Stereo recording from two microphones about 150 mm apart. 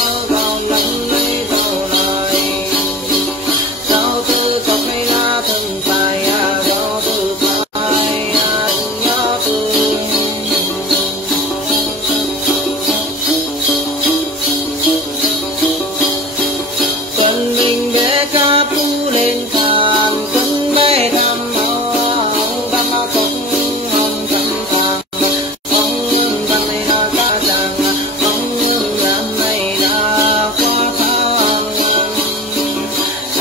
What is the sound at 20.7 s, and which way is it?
Music, 40° right (ahead or behind).